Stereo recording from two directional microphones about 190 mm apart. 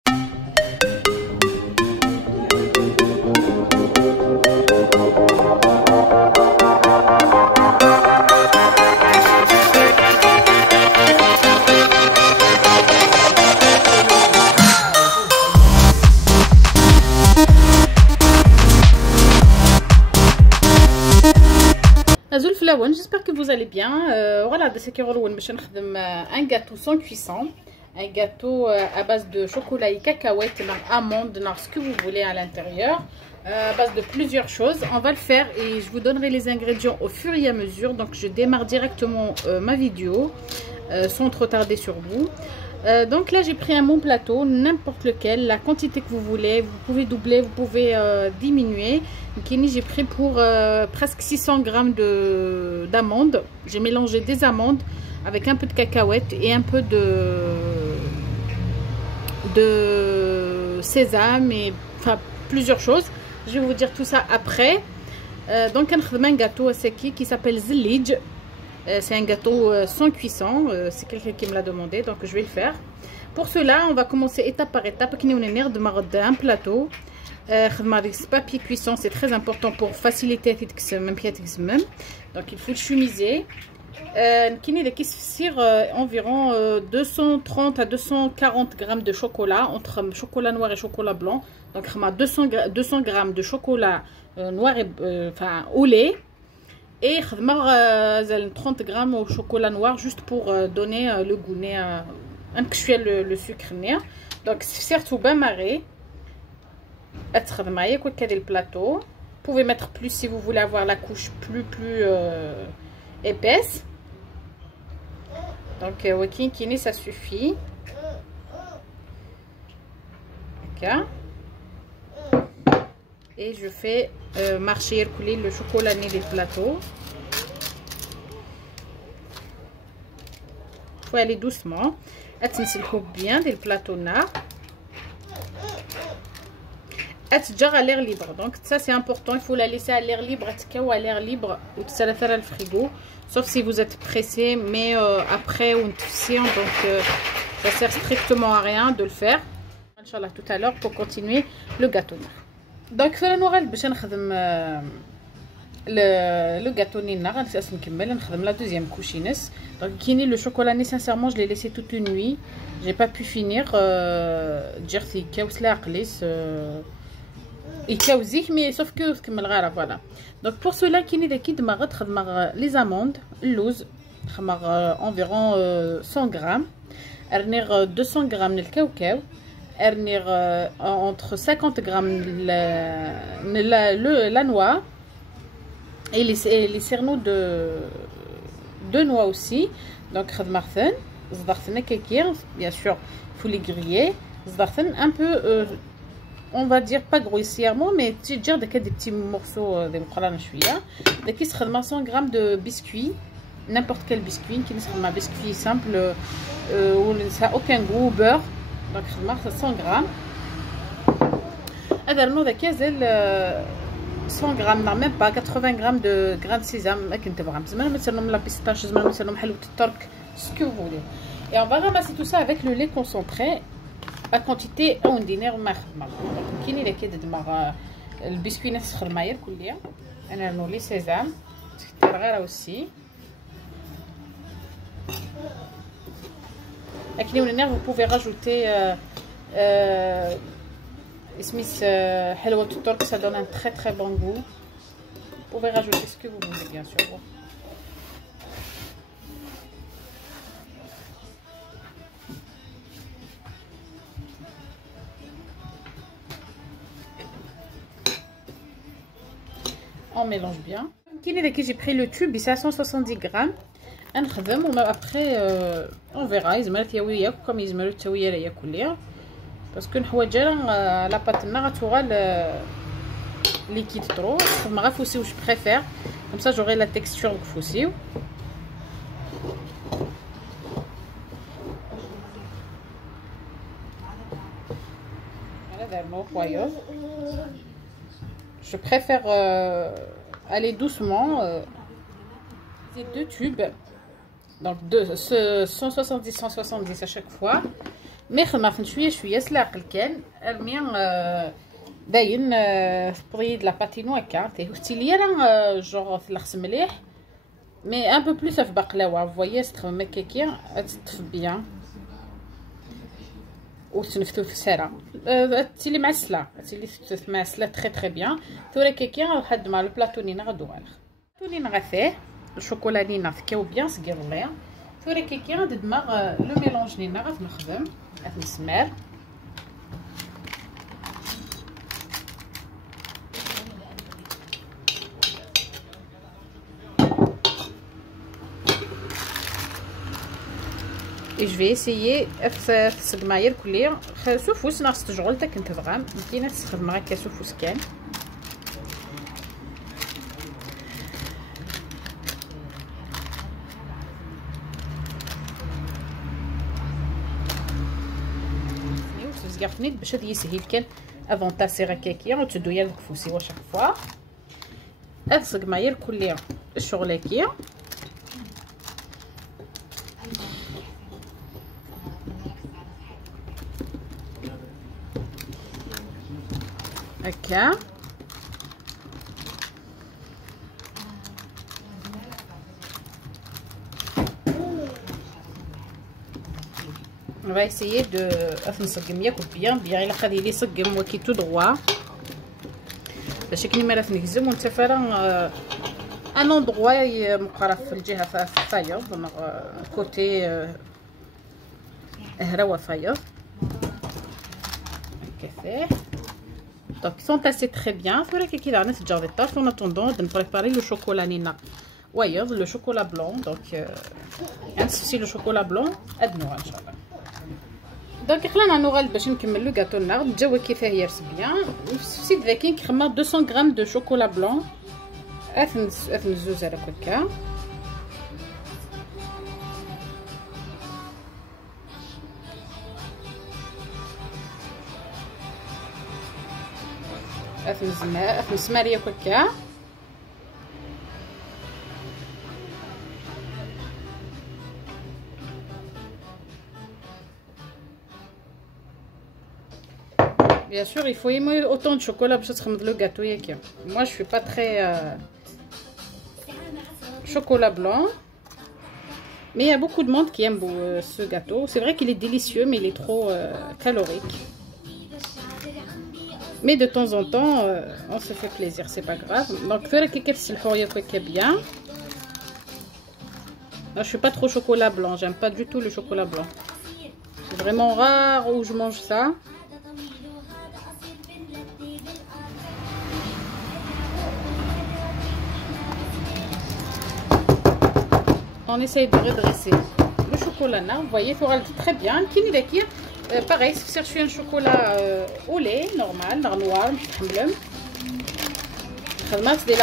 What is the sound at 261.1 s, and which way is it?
A woman's voice, 10° right (ahead or behind).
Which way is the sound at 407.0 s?
20° right (ahead or behind).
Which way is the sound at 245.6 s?
40° right (ahead or behind).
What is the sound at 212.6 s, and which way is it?
Speech, 15° right (ahead or behind).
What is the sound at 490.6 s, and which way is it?
Speech, 40° right (ahead or behind).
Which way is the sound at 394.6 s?
40° right (ahead or behind).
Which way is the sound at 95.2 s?
30° right (ahead or behind).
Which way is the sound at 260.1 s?
30° right (ahead or behind).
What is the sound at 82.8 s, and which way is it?
Speech, 40° right (ahead or behind).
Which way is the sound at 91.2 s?
50° right (ahead or behind).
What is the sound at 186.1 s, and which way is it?
Speech, 25° right (ahead or behind).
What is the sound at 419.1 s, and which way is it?
Speech, 35° right (ahead or behind).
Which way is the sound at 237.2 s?
35° right (ahead or behind).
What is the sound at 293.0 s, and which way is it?
A woman's voice, 30° right (ahead or behind).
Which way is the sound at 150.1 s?
20° right (ahead or behind).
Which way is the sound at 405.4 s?
40° right (ahead or behind).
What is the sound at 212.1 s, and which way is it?
A woman's voice, 35° right (ahead or behind).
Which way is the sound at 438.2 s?
40° right (ahead or behind).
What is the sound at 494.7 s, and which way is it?
Speech, 45° right (ahead or behind).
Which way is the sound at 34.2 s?
40° right (ahead or behind).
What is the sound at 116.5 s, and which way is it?
A woman's voice, 40° right (ahead or behind).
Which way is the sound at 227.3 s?
35° right (ahead or behind).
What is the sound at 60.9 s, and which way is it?
A woman's voice, 40° right (ahead or behind).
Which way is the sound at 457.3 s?
55° right (ahead or behind).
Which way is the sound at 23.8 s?
40° right (ahead or behind).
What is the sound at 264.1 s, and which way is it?
Speech, 35° right (ahead or behind).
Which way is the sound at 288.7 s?
25° right (ahead or behind).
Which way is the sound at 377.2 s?
20° right (ahead or behind).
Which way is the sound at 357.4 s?
35° right (ahead or behind).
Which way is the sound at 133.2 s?
45° right (ahead or behind).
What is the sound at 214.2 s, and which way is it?
A woman's voice, 15° right (ahead or behind).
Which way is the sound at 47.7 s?
35° right (ahead or behind).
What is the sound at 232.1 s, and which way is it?
Chopping, 50° right (ahead or behind).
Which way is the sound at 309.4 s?
25° right (ahead or behind).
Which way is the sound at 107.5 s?
40° right (ahead or behind).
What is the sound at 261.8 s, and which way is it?
A woman's voice, 15° right (ahead or behind).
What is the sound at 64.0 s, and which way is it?
Speech, 40° right (ahead or behind).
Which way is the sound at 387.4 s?
35° right (ahead or behind).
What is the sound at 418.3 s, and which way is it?
A woman's voice, 15° right (ahead or behind).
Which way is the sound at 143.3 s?
40° right (ahead or behind).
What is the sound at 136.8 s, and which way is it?
Speech, 45° right (ahead or behind).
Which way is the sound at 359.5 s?
40° right (ahead or behind).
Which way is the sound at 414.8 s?
40° right (ahead or behind).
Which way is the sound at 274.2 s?
30° right (ahead or behind).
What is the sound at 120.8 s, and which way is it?
Speech, 45° right (ahead or behind).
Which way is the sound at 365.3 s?
25° right (ahead or behind).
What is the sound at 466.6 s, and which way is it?
Speech, 40° right (ahead or behind).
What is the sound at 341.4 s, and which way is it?
Speech, 45° right (ahead or behind).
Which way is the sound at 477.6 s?
30° right (ahead or behind).